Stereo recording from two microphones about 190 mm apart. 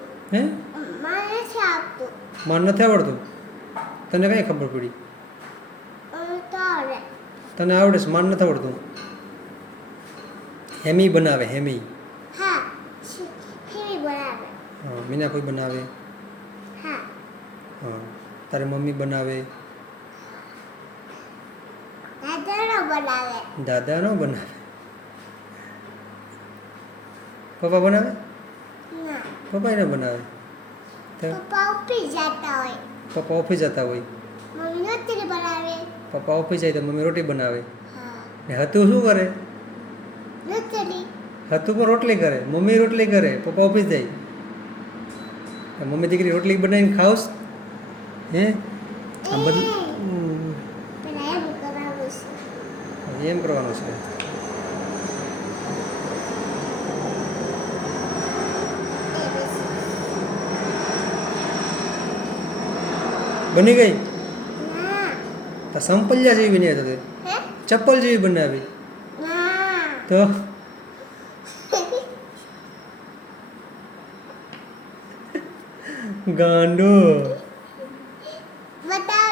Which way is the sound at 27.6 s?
50° right (ahead or behind).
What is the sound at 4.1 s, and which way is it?
Speech, 45° right (ahead or behind).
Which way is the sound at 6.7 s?
15° right (ahead or behind).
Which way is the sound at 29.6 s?
50° right (ahead or behind).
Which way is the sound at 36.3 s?
50° right (ahead or behind).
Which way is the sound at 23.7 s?
45° right (ahead or behind).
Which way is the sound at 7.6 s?
45° right (ahead or behind).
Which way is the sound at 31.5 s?
20° right (ahead or behind).